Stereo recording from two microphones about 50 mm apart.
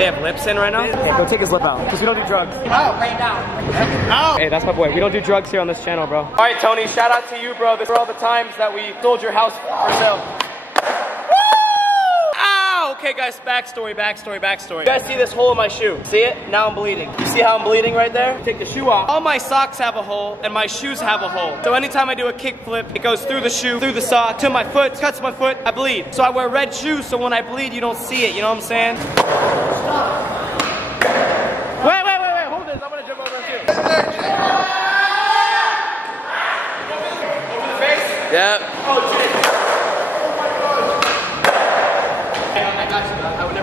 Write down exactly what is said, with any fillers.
They have lips in right now? Okay, go take his lip out. Because we don't do drugs. Oh, right now. Oh. Hey, that's my boy. We don't do drugs here on this channel, bro. All right, Tony, shout out to you, bro. This for all the times that we sold your house for sale. Okay guys, backstory, backstory, backstory. You guys see this hole in my shoe? See it? Now I'm bleeding. You see how I'm bleeding right there? Take the shoe off. All my socks have a hole and my shoes have a hole. So anytime I do a kick flip, it goes through the shoe, through the sock, to my foot, cuts my foot, I bleed. So I wear red shoes so when I bleed, you don't see it, you know what I'm saying? Stop. Wait, wait, wait, wait, hold this. I'm gonna jump over here. Over the face? Yep. Oh, shit.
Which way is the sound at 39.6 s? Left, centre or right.
Right.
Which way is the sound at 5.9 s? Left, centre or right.
Left.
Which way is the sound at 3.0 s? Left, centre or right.
Left.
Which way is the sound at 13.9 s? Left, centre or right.
Centre.